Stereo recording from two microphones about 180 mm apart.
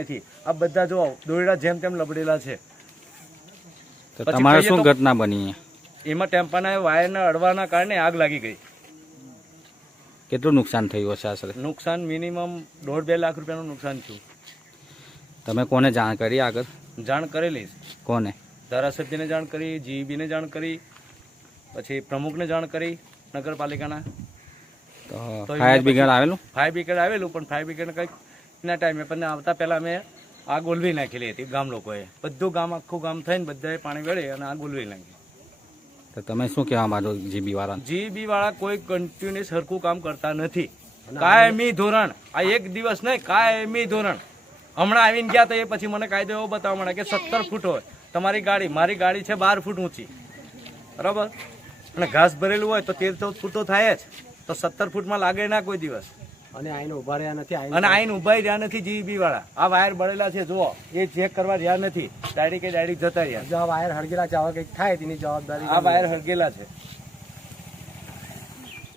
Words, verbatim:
આ બધા જો દોરડા જેમ તેમ લબડેલા છે. તો તમારે શું ઘટના બની? એમાં ટેમ્પાના વાયરના અડવાના કારણે આગ લાગી ગઈ. કેટલું નુકસાન થયું હશે આશરે? નુકસાન મિનિમમ દોઢ બે લાખ રૂપિયાનું નુકસાન થયું. તમે કોને જાણ કરી? આગળ જાણ કરેલી. કોને? ધારાસભ્યને જાણ કરી, જીઈબીને જાણ કરી, પછી પ્રમુખને જાણ કરી નગરપાલિકાના. તો ફાયર બ્રિગેડ આવેલું? ફાયર બ્રિગેડ આવેલું પણ ફાયર બ્રિગેડ કંઈક ના ટાઈમે પણ આવતા પહેલાં અમે આગ ઓલવી નાખેલી હતી. ગામ લોકોએ બધું ગામ આખું ગામ થઈને બધાએ પાણી વેળે અને આગ ઓલવી નાખી. તો તમે શું કહેવા માંગો જીબી વાળા? જીબી વાળા કોઈ કન્ટિન્યુઅસ સરખું કામ કરતા નથી. કાયમી ધોરણ, આ એક દિવસ નહીં, કાયમી ધોરણ. હમણાં આવીને ગયા તો એ પછી મને કાયદો એવો બતાવવા મળે કે સત્તર ફૂટ હોય તમારી ગાડી, મારી ગાડી છે બાર ફૂટ ઊંચી, બરાબર, અને ઘાસ ભરેલું હોય તો તેર ચૌદ ફૂટ તો થાય જ, તો સત્તર ફૂટમાં લાગે ના કોઈ દિવસ. અને આઈને ઉભા રહ્યા નથી, અને આઈને ઉભા રહ્યા નથી જીબી વાળા. આ વાયર બળેલા છે જુઓ, એ ચેક કરવા રહ્યા નથી, ડાયરેક્ટ એ ડાયરેક્ટ જતા રહ્યા. જો આ વાયર હળગેલા છે, આવા કંઈક થાય તેની જવાબદારી. આ વાયર હળગેલા છે.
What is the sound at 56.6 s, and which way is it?
Speech, 25° left (ahead or behind).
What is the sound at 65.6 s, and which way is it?
Speech, 20° right (ahead or behind).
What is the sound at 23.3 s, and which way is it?
Speech, centre (ahead or behind).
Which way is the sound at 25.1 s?
5° left (ahead or behind).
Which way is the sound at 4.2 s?
5° left (ahead or behind).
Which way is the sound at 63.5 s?
10° left (ahead or behind).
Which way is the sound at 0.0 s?
10° left (ahead or behind).